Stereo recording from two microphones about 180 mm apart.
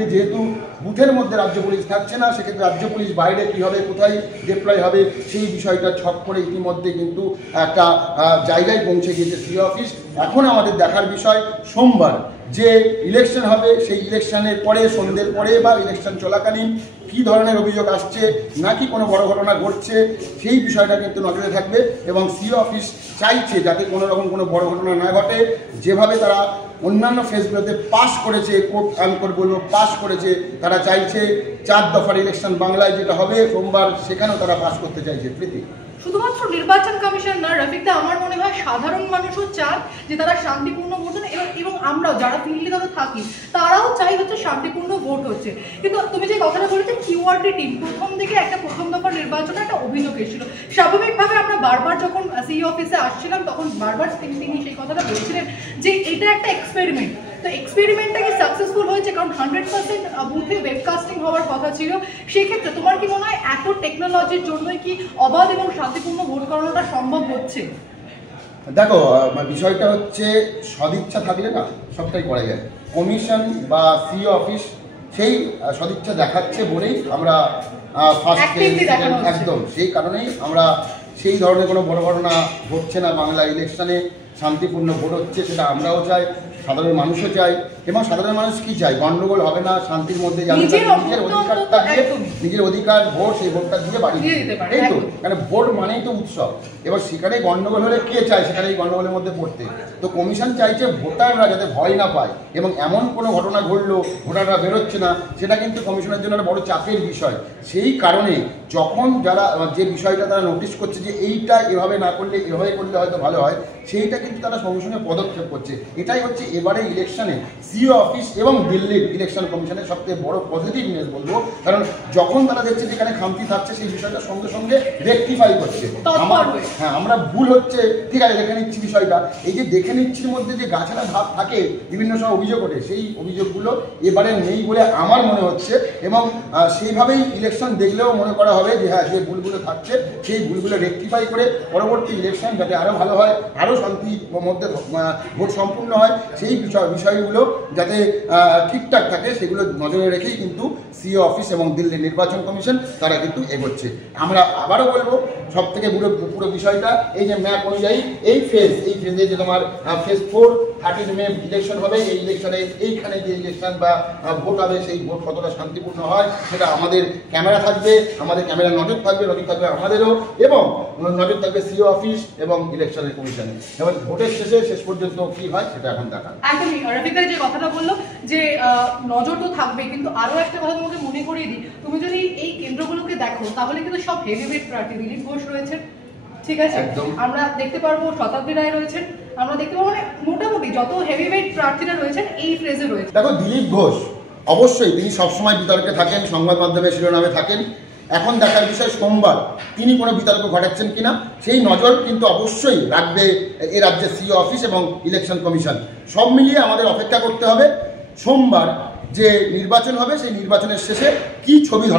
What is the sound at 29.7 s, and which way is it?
A man's voice, 15° right (ahead or behind).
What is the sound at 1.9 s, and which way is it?
A man's voice, 15° right (ahead or behind).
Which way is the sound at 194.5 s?
20° right (ahead or behind).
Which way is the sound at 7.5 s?
20° right (ahead or behind).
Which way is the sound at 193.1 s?
15° right (ahead or behind).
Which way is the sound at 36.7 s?
5° left (ahead or behind).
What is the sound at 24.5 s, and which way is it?
A man's voice, 15° right (ahead or behind).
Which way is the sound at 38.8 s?
5° left (ahead or behind).